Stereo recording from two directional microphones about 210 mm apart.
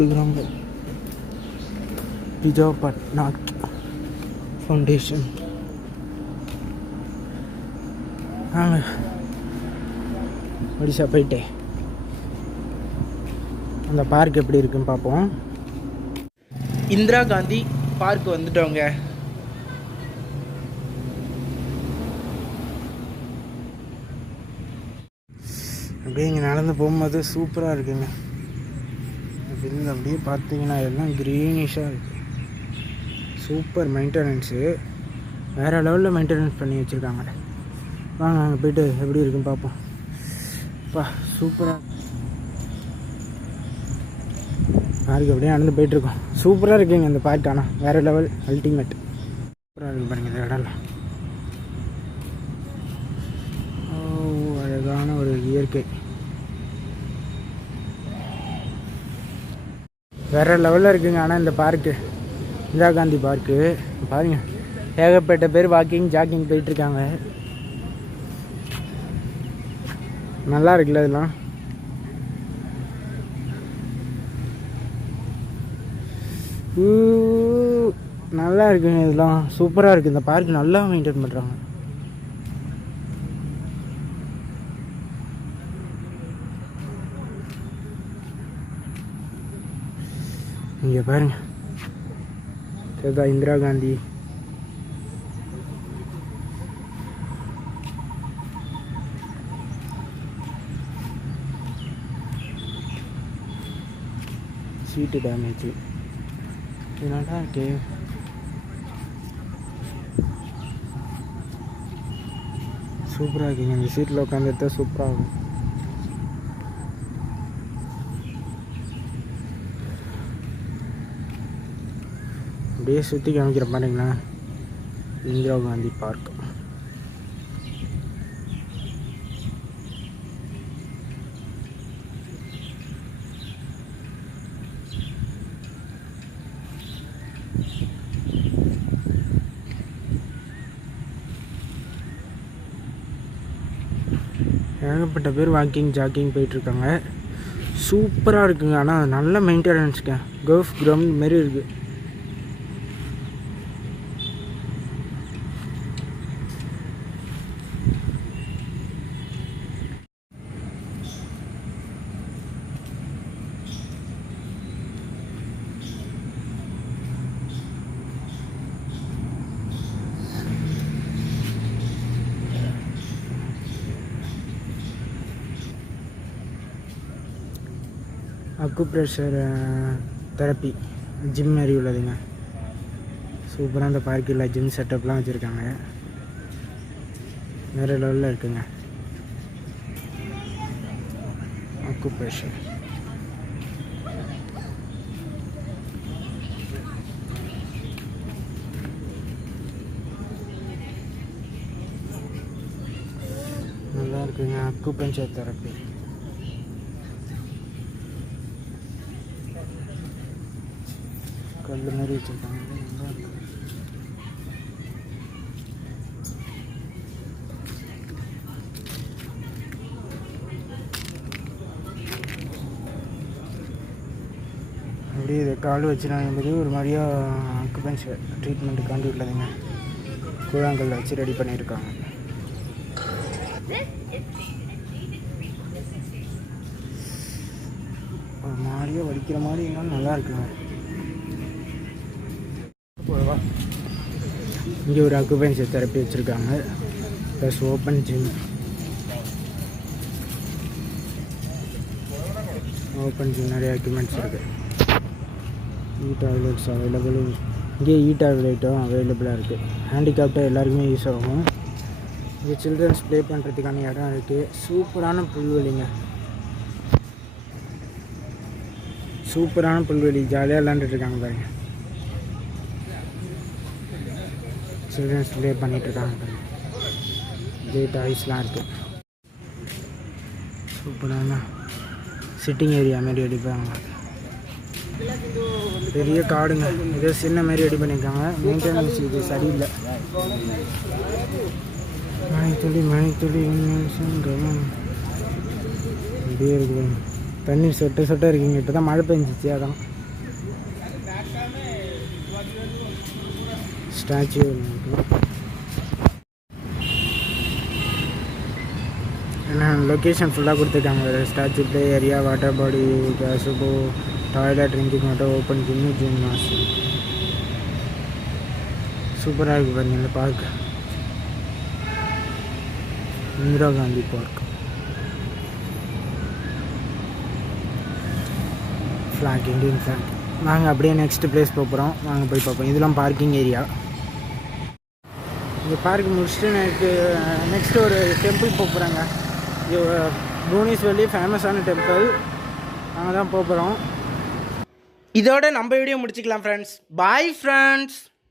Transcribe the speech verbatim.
Ground विजय Patnaik foundation Odisha போயிட்டு அந்த park எப்படி இருக்குன்னு பார்ப்போம். இந்திரா காந்தி பார்க் வந்துட்டோங்க. அப்படியே இங்கே நடந்து போகும்போது சூப்பராக இருக்குங்க. இருந்து அப்படியே பார்த்தீங்கன்னா எல்லாம் க்ரீனிஷாக இருக்குது. சூப்பர் மெயின்டெனன்ஸு, வேறு லெவலில் மெயின்டெனன்ஸ் பண்ணி வச்சுருக்காங்க. வாங்க அங்கே போய்ட்டு எப்படி இருக்குன்னு பார்ப்போம். அப்பா சூப்பராக பார்க் அப்படியே நடந்து போயிட்டுருக்கோம். சூப்பராக இருக்குங்க இந்த பார்க். ஆனால் வேறு லெவல் அல்டிமேட் சூப்பராக இருக்குது பாருங்கள் இந்த இடம்லாம். ஓ அழகான ஒரு இயற்கை, வேறு லெவலில் இருக்குங்க. ஆனால் இந்த பார்க்கு இந்திரா காந்தி பார்க்கு பாருங்கள், ஏகப்பட்ட பேர் வாக்கிங் ஜாக்கிங் போயிட்டுருக்காங்க. நல்லா இருக்குல்ல இதெல்லாம். நல்லா இருக்குங்க இதெல்லாம், சூப்பராக இருக்குது. இந்த பார்க் நல்லா மெயின்டைன் பண்ணுறாங்க. இங்கே பாருங்க, இதுதான் இந்திரா காந்தி. சீட்டு டேமேஜ் இதனால இருக்கே. சூப்பராக இருக்குங்க. இந்த சீட்டில் உட்காந்துட்டு சூப்பராக இருக்கும். அப்படியே சுற்றி காமிக்கிற பாருங்களா இந்திரா காந்தி பார்க். ஏகப்பட்ட பேர் வாக்கிங் ஜாக்கிங் போயிட்டுருக்காங்க. சூப்பராக இருக்குங்க. ஆனால் நல்ல மெயின்டெனன்ஸுங்க. கோல்ஃப் கிரவுண்ட் மாரி இருக்குது. அக்குப்ரெஷர் தெரப்பி ஜிம் மாதிரி உள்ளதுங்க. சூப்பராக அந்த பார்க்கில் ஜிம் செட்டப்லாம் வச்சுருக்காங்க. வேறு லெவலில் இருக்குங்க. ஆக்குபேஷன் நல்லா இருக்குங்க. அக்குபஞ்சர் தெரப்பி கல் மாதிரி வச்சுருக்காங்க. நல்லா இருக்கு. அப்படியே இதை கால் வச்சுனாங்க என்பது ஒரு மாதிரியாக அக்குபஞ்சர் ட்ரீட்மெண்ட்டுக்காண்டி உள்ளதுங்க. கூழாங்கல்ல வச்சு ரெடி பண்ணியிருக்காங்க. ஒரு மாதிரியாக வலிக்கிற மாதிரி இருந்தாலும் நல்லா இருக்குங்க. போவா இங்கே ஒரு அக்குபஞ்சர் தெரப்பி வச்சுருக்காங்க. Plus open gym open gym நிறைய எக்யூப்மெண்ட்ஸ் இருக்குது. இ டாய்லெட்ஸ் அவைலபிள். இங்கே இ டாய்லெட்டும் அவைலபிளாக இருக்குது. ஹேண்டிகேப்டாக எல்லாருக்குமே யூஸ் ஆகும். இங்கே சில்ட்ரன்ஸ் ப்ளே பண்ணுறதுக்கான இடம் இருக்குது. சூப்பரான புல்வெளிங்க. சூப்பரான புல்வெளி. ஜாலியாக விளாண்டுட்ருக்காங்க பாருங்க. சில்ட்ரன்ஸ் ப்ளே பண்ணிகிட்ருக்காங்க பாருங்க. இதே டாய்ஸ்லாம் இருக்குது. சூப்பரான சிட்டிங் ஏரியா மாதிரி அடிப்பாங்க. பெரிய காடுங்க. இதே சின்ன மாதிரி ரெடி பண்ணியிருக்காங்க. மெயின்டெனன்ஸ் இது சரியில்லை. மழைத்துளி மழைத்துளி இப்படியே இருக்குது. தண்ணி சொட்ட சொட்ட இருக்குங்க. இப்போ தான் மழை பெஞ்சிச்சு. அதான் ஸ்டாச்சு ஏன்னா லொக்கேஷன் ஃபுல்லாக கொடுத்துருக்காங்க. Statue play area, water body, கேஸுபோ, toilet, drinking water, open gym, gym master. சூப்பராக இருக்குது பாருங்க இந்த park. Indira Gandhi park. Flag, Indian flag. நாங்கள் அப்படியே நெக்ஸ்ட் பிளேஸ் போகிறோம். நாங்கள் போய் பார்ப்போம். இதெல்லாம் பார்க்கிங் ஏரியா. இந்த பார்க் முடிச்சுட்டு எனக்கு நெக்ஸ்ட்டு ஒரு டெம்பிள் போகிறாங்க. இது புவனேஸ்வர்லேயே ஃபேமஸான டெம்பிள். நாங்கள் தான் போகிறோம். இதோட நம்ம வீடியோ முடிச்சுக்கலாம் ஃப்ரெண்ட்ஸ். Bye friends.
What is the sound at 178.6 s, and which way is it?
Speech, 5° left (ahead or behind).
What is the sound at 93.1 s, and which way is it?
Speech, 5° left (ahead or behind).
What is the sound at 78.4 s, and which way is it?
Speech, 5° left (ahead or behind).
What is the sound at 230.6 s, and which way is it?
Speech, centre (ahead or behind).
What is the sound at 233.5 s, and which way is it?
Vehicle, 50° right (ahead or behind).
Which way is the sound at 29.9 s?
Centre (ahead or behind).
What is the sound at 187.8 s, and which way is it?
Speech, centre (ahead or behind).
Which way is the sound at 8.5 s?
10° left (ahead or behind).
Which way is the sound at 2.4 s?
15° left (ahead or behind).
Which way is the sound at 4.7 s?
35° left (ahead or behind).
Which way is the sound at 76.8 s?
10° left (ahead or behind).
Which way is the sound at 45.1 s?
10° left (ahead or behind).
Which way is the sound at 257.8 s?
20° left (ahead or behind).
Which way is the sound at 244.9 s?
5° right (ahead or behind).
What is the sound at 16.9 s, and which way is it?
Speech, centre (ahead or behind).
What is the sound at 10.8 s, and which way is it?
Speech, 25° left (ahead or behind).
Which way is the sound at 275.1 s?
10° left (ahead or behind).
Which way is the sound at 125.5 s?
Centre (ahead or behind).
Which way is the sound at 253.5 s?
Centre (ahead or behind).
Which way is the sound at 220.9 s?
Centre (ahead or behind).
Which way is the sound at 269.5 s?
Centre (ahead or behind).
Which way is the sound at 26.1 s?
Centre (ahead or behind).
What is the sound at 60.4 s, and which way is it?
Speech, 5° left (ahead or behind).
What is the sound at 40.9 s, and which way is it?
Speech, 5° right (ahead or behind).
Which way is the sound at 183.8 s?
Centre (ahead or behind).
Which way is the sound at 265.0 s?
15° left (ahead or behind).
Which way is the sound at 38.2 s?
10° right (ahead or behind).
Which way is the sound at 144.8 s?
Centre (ahead or behind).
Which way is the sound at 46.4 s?
10° left (ahead or behind).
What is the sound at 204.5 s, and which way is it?
Speech, centre (ahead or behind).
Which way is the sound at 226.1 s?
Centre (ahead or behind).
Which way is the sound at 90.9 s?
10° left (ahead or behind).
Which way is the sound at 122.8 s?
Centre (ahead or behind).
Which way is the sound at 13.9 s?
20° left (ahead or behind).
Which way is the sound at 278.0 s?
15° left (ahead or behind).